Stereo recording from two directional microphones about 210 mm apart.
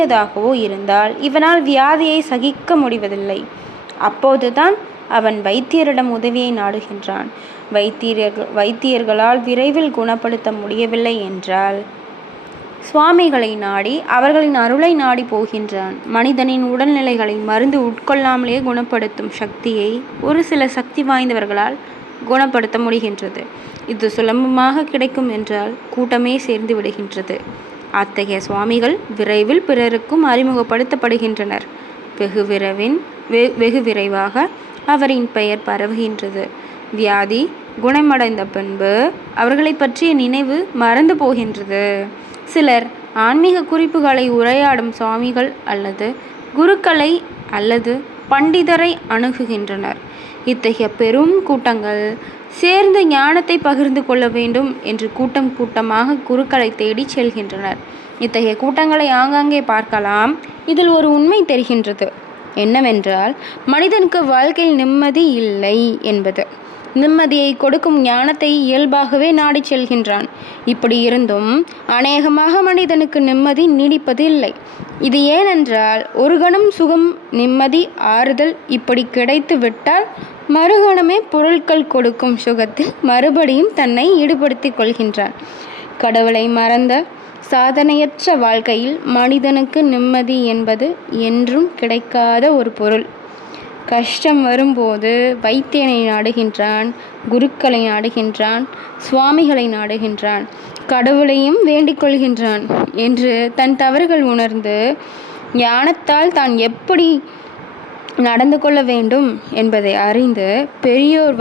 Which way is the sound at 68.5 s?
65° left (ahead or behind).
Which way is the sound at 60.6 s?
30° left (ahead or behind).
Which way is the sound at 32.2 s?
5° left (ahead or behind).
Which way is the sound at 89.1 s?
50° left (ahead or behind).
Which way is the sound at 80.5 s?
50° left (ahead or behind).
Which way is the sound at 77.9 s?
35° left (ahead or behind).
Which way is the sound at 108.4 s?
50° left (ahead or behind).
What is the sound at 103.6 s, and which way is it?
A woman's voice, 50° left (ahead or behind).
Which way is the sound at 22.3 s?
5° right (ahead or behind).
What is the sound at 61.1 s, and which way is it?
A woman's voice, 55° left (ahead or behind).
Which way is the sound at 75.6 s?
40° left (ahead or behind).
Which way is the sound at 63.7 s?
45° left (ahead or behind).